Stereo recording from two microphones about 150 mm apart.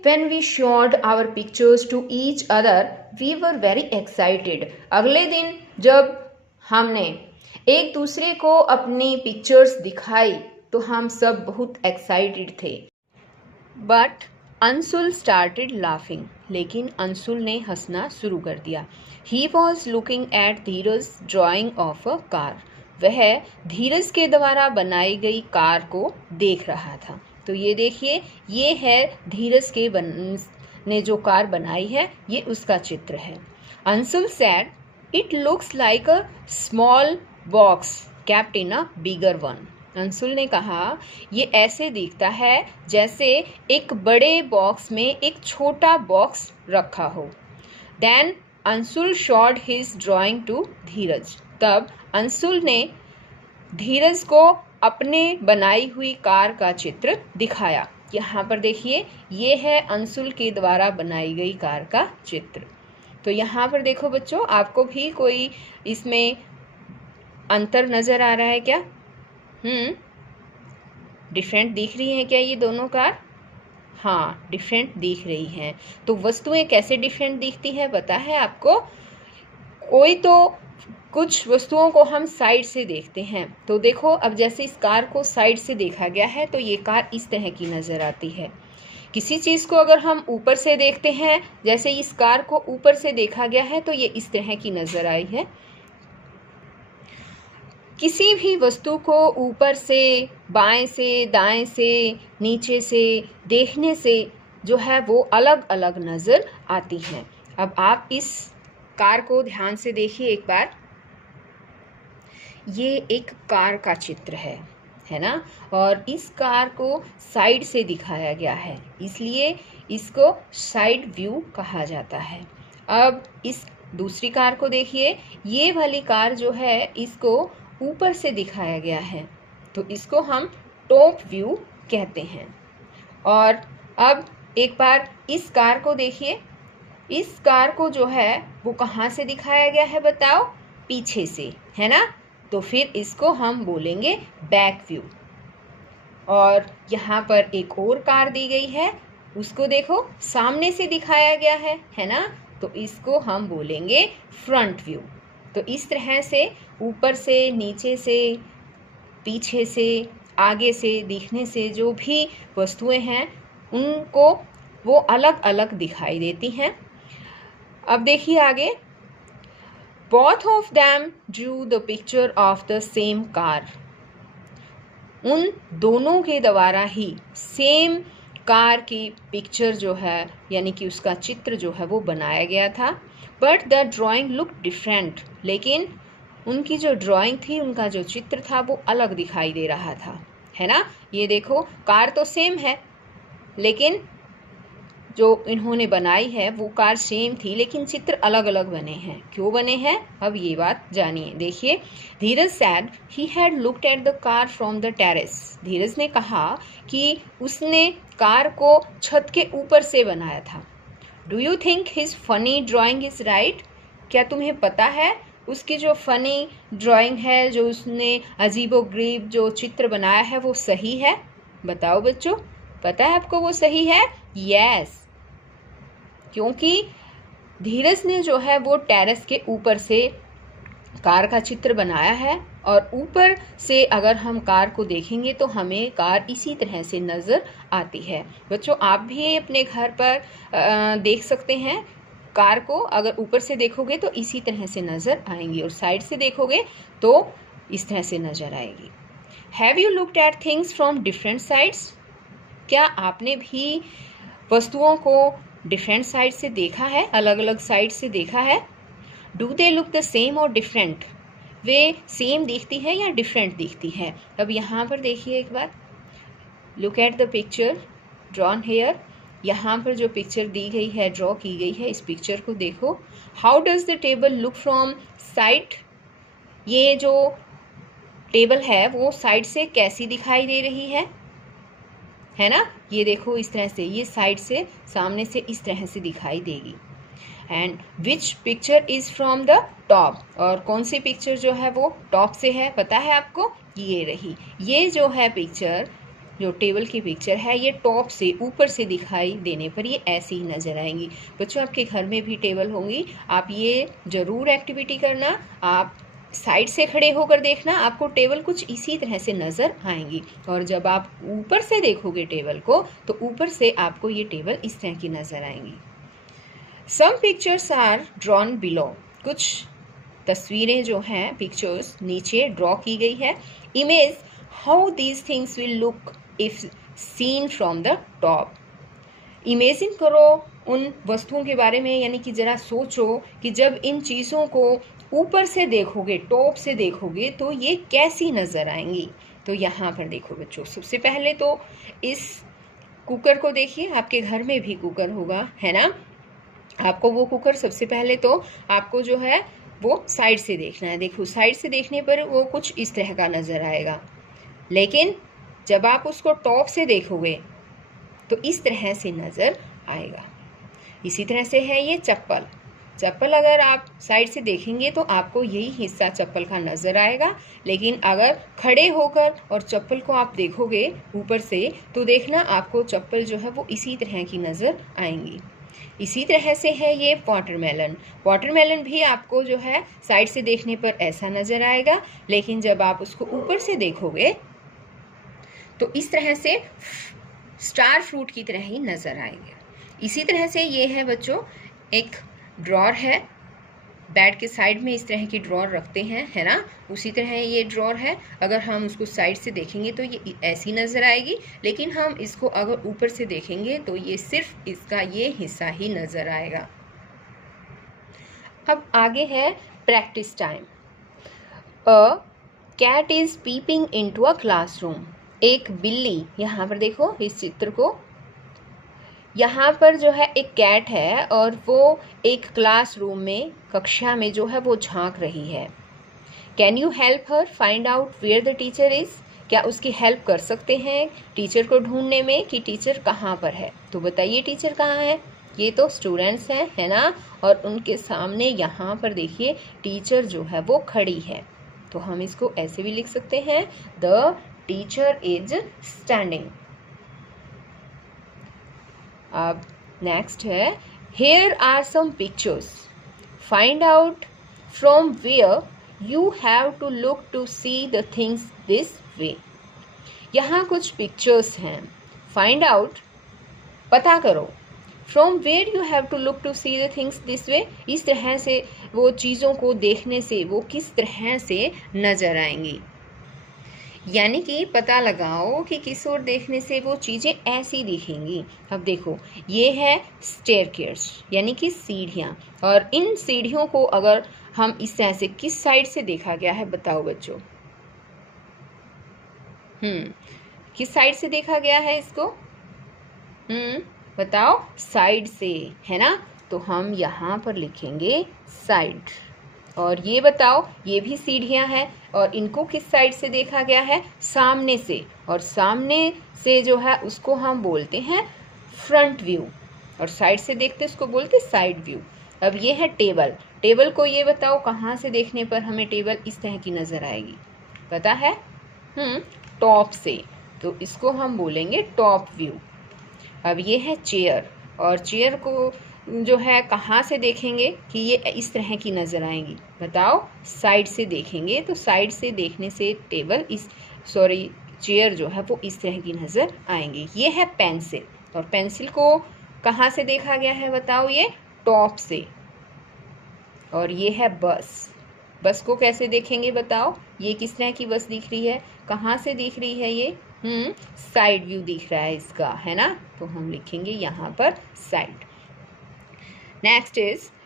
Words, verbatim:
When we showed our pictures to each other, we were very excited. अगले दिन जब हमने एक दूसरे को अपनी पिक्चर्स दिखाई तो हम सब बहुत एक्साइटेड थे. But Anshul started laughing. लेकिन अंशुल ने हंसना शुरू कर दिया. He was looking at Dheeraj drawing of a car. वह धीरज के द्वारा बनाई गई कार को देख रहा था. तो ये देखिए, ये है धीरज के बन ने जो कार बनाई है, ये उसका चित्र है. Anshul said, "It looks like a small box kept in a bigger one." Anshul ने कहा, ये ऐसे दिखता है जैसे एक बड़े बॉक्स में एक छोटा बॉक्स रखा हो. Then Anshul showed his drawing to धीरज. तब अंशुल ने धीरज को अपने बनाई हुई कार का चित्र दिखाया. यहाँ पर देखिए, ये है अंशुल के द्वारा बनाई गई कार का चित्र. तो यहाँ पर देखो बच्चों, आपको भी कोई इसमें अंतर नज़र आ रहा है क्या? हम्म डिफरेंट दिख रही हैं क्या ये दोनों कार? हाँ, डिफरेंट दिख रही हैं. तो वस्तुएं कैसे डिफरेंट दिखती हैं पता है आपको? कोई तो कुछ वस्तुओं को हम साइड से देखते हैं. तो देखो, अब जैसे इस कार को साइड से देखा गया है तो ये कार इस तरह की नज़र आती है. किसी चीज़ को अगर हम ऊपर से देखते हैं, जैसे इस कार को ऊपर से देखा गया है तो ये इस तरह की नज़र आई है. किसी भी वस्तु को ऊपर से, बाएं से, दाएं से, नीचे से देखने से जो है वो अलग अलग नज़र आती हैं. अब आप इस कार को ध्यान से देखिए एक बार. ये एक कार का चित्र है है ना, और इस कार को साइड से दिखाया गया है, इसलिए इसको साइड व्यू कहा जाता है. अब इस दूसरी कार को देखिए, ये वाली कार जो है इसको ऊपर से दिखाया गया है, तो इसको हम टॉप व्यू कहते हैं. और अब एक बार इस कार को देखिए. इस कार को जो है वो कहाँ से दिखाया गया है बताओ? पीछे से, है ना. तो फिर इसको हम बोलेंगे बैक व्यू. और यहाँ पर एक और कार दी गई है, उसको देखो सामने से दिखाया गया है है ना, तो इसको हम बोलेंगे फ्रंट व्यू. तो इस तरह से ऊपर से, नीचे से, पीछे से, आगे से दिखने से जो भी वस्तुएं हैं उनको वो अलग अलग दिखाई देती हैं. अब देखिए आगे. Both of them drew the picture of the same car. उन दोनों के द्वारा ही सेम कार की पिक्चर जो है, यानी कि उसका चित्र जो है वो बनाया गया था. But the drawing look different. लेकिन उनकी जो ड्राइंग थी, उनका जो चित्र था वो अलग दिखाई दे रहा था, है ना. ये देखो, कार तो सेम है, लेकिन जो इन्होंने बनाई है वो कार सेम थी, लेकिन चित्र अलग अलग बने हैं. क्यों बने हैं, अब ये बात जानिए. देखिए, धीरज said he had looked at the car from the terrace. धीरज ने कहा कि उसने कार को छत के ऊपर से बनाया था. Do you think his funny drawing is right? क्या तुम्हें पता है उसकी जो फनी ड्राइंग है, जो उसने अजीबोगरीब जो चित्र बनाया है वो सही है? बताओ बच्चों, पता है आपको वो सही है? यस, क्योंकि धीरज ने जो है वो टेरेस के ऊपर से कार का चित्र बनाया है, और ऊपर से अगर हम कार को देखेंगे तो हमें कार इसी तरह से नज़र आती है. बच्चों, आप भी अपने घर पर आ, देख सकते हैं कार को. अगर ऊपर से देखोगे तो इसी तरह से नज़र आएंगी, और साइड से देखोगे तो इस तरह से नज़र आएगी. Have you looked at things from different sides? क्या आपने भी वस्तुओं को डिफरेंट साइड से देखा है, अलग अलग साइड से देखा है? Do they look the same और डिफरेंट? वे सेम दिखती है या डिफरेंट दिखती है? अब यहाँ पर देखिए एक बार. Look at the picture drawn hair. यहाँ पर जो पिक्चर दी गई है, ड्रॉ की गई है, इस पिक्चर को देखो. How does the table look from side? ये जो टेबल है वो साइड से कैसी दिखाई दे रही है? है ना। ये देखो इस तरह से, ये साइड से सामने से इस तरह से दिखाई देगी। And which picture is from the top, और कौन सी पिक्चर जो है वो टॉप से है पता है आपको, ये रही। ये जो है पिक्चर, जो टेबल की पिक्चर है, ये टॉप से ऊपर से दिखाई देने पर ये ऐसी ही नज़र आएंगी। बच्चों आपके घर में भी टेबल होंगी, आप ये ज़रूर एक्टिविटी करना। आप साइड से खड़े होकर देखना, आपको टेबल कुछ इसी तरह से नज़र आएंगी। और जब आप ऊपर से देखोगे टेबल को, तो ऊपर से आपको ये टेबल इस तरह की नज़र आएंगी। Some pictures are drawn below, कुछ तस्वीरें जो हैं, पिक्चर्स नीचे ड्रॉ की गई है। Image how these things will look if scene from the top. Imagine करो उन वस्तुओं के बारे में, यानी कि ज़रा सोचो कि जब इन चीज़ों को ऊपर से देखोगे, टॉप से देखोगे, तो ये कैसी नज़र आएंगी। तो यहाँ पर देखो बच्चों, सबसे पहले तो इस कुकर को देखिए, आपके घर में भी कुकर होगा, है ना। आपको वो कुकर सबसे पहले तो आपको जो है वो साइड से देखना है। देखो साइड से देखने पर वो कुछ इस तरह का नज़र आएगा, लेकिन जब आप उसको टॉप से देखोगे तो इस तरह से नज़र आएगा। इसी तरह से है ये चप्पल। चप्पल अगर आप साइड से देखेंगे तो आपको यही हिस्सा चप्पल का नज़र आएगा, लेकिन अगर खड़े होकर और चप्पल को आप देखोगे ऊपर से, तो देखना आपको चप्पल जो है वो इसी तरह की नज़र आएंगी। इसी तरह से है ये वाटरमेलन। वाटरमेलन भी आपको जो है साइड से देखने पर ऐसा नज़र आएगा, लेकिन जब आप उसको ऊपर से देखोगे तो इस तरह से स्टार फ्रूट की तरह ही नज़र आएंगे। इसी तरह से ये है बच्चों, एक ड्रॉर है, बेड के साइड में इस तरह की ड्रॉर रखते हैं, है ना। उसी तरह ये ड्रॉर है, अगर हम उसको साइड से देखेंगे तो ये ऐसी नज़र आएगी, लेकिन हम इसको अगर ऊपर से देखेंगे तो ये सिर्फ इसका ये हिस्सा ही नज़र आएगा। अब आगे है practice time. A cat is peeping into a classroom. एक बिल्ली, यहाँ पर देखो इस चित्र को, यहाँ पर जो है एक कैट है और वो एक क्लासरूम में, कक्षा में जो है वो झांक रही है। Can you help her find out where the teacher is. क्या उसकी हेल्प कर सकते हैं टीचर को ढूंढने में कि टीचर कहाँ पर है। तो बताइए टीचर कहाँ है। ये तो स्टूडेंट्स हैं, है ना, और उनके सामने यहाँ पर देखिए टीचर जो है वो खड़ी है। तो हम इसको ऐसे भी लिख सकते हैं, द टीचर इज स्टैंडिंग। अब नेक्स्ट है, hair are some pictures, find out from where you have to look to see the things this way. यहाँ कुछ पिक्चर्स हैं, फाइंड आउट पता करो, from where you have to look to see the things this way, इस तरह से वो चीज़ों को देखने से वो किस तरह से नज़र आएंगी। यानी कि पता लगाओ कि किस ओर देखने से वो चीज़ें ऐसी दिखेंगी। अब देखो ये है स्टेयरकेस, यानी कि सीढ़ियाँ, और इन सीढ़ियों को अगर हम इस तरह से किस साइड से देखा गया है बताओ बच्चों। हम्म किस साइड से देखा गया है इसको, हम्म बताओ, साइड से, है ना। तो हम यहाँ पर लिखेंगे साइड। और ये बताओ, ये भी सीढ़ियाँ हैं और इनको किस साइड से देखा गया है, सामने से, और सामने से जो है उसको हम बोलते हैं फ्रंट व्यू, और साइड से देखते उसको बोलते साइड व्यू। अब ये है टेबल। टेबल को ये बताओ कहाँ से देखने पर हमें टेबल इस तरह की नज़र आएगी, पता है, हम्म टॉप से, तो इसको हम बोलेंगे टॉप व्यू। अब ये है चेयर, और चेयर को जो है कहाँ से देखेंगे कि ये इस तरह की नज़र आएंगी, बताओ, साइड से देखेंगे, तो साइड से देखने से टेबल इस सॉरी चेयर जो है वो इस तरह की नज़र आएंगी। ये है पेंसिल, और पेंसिल को कहाँ से देखा गया है बताओ, ये टॉप से। और ये है बस। बस को कैसे देखेंगे बताओ, ये किस तरह की बस दिख रही है, कहाँ से दिख रही है, ये हम्म साइड व्यू दिख रहा है इसका, है ना। तो हम लिखेंगे यहाँ पर साइड। Next is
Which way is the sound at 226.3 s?
30° right (ahead or behind).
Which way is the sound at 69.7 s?
30° right (ahead or behind).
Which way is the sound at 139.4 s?
40° right (ahead or behind).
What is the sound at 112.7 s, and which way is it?
A woman's voice, 55° right (ahead or behind).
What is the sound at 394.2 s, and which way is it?
A woman's voice, 70° right (ahead or behind).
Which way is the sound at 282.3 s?
40° right (ahead or behind).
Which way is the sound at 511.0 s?
35° right (ahead or behind).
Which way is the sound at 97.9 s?
35° right (ahead or behind).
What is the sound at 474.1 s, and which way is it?
A woman's voice, 55° right (ahead or behind).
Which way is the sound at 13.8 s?
30° right (ahead or behind).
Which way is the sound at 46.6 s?
35° right (ahead or behind).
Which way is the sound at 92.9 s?
35° right (ahead or behind).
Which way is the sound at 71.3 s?
40° right (ahead or behind).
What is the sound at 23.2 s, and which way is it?
A woman's voice, 35° right (ahead or behind).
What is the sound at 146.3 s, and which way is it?
A woman's voice, 35° right (ahead or behind).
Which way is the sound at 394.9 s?
65° right (ahead or behind).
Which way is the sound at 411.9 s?
30° right (ahead or behind).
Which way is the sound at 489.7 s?
40° right (ahead or behind).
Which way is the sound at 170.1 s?
35° right (ahead or behind).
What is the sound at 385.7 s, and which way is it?
A woman's voice, 70° right (ahead or behind).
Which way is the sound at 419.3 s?
30° right (ahead or behind).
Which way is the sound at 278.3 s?
40° right (ahead or behind).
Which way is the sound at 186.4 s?
30° right (ahead or behind).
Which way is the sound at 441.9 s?
30° right (ahead or behind).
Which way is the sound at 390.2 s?
70° right (ahead or behind).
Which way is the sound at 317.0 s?
45° right (ahead or behind).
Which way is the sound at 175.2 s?
30° right (ahead or behind).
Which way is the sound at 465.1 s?
30° right (ahead or behind).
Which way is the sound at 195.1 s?
35° right (ahead or behind).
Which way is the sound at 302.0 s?
40° right (ahead or behind).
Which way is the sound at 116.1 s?
40° right (ahead or behind).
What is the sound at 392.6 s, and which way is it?
A woman's voice, 75° right (ahead or behind).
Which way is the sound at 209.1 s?
35° right (ahead or behind).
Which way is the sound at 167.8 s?
35° right (ahead or behind).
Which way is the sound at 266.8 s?
40° right (ahead or behind).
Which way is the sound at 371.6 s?
50° right (ahead or behind).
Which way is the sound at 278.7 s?
40° right (ahead or behind).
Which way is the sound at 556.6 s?
55° right (ahead or behind).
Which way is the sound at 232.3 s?
35° right (ahead or behind).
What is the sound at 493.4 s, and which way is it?
A woman's voice, 35° right (ahead or behind).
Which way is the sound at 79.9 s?
35° right (ahead or behind).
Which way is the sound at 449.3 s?
35° right (ahead or behind).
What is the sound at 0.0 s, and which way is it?
A woman's voice, 25° right (ahead or behind).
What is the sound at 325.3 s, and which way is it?
Speech, 40° right (ahead or behind).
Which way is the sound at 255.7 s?
40° right (ahead or behind).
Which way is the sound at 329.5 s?
45° right (ahead or behind).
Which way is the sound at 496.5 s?
25° right (ahead or behind).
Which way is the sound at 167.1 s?
40° right (ahead or behind).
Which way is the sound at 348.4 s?
50° right (ahead or behind).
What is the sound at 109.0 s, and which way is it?
A woman's voice, 55° right (ahead or behind).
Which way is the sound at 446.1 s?
Centre (ahead or behind).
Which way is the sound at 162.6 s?
35° right (ahead or behind).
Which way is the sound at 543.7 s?
40° right (ahead or behind).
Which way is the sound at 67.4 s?
40° right (ahead or behind).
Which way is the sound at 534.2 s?
40° right (ahead or behind).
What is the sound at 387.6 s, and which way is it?
A woman's voice, 70° right (ahead or behind).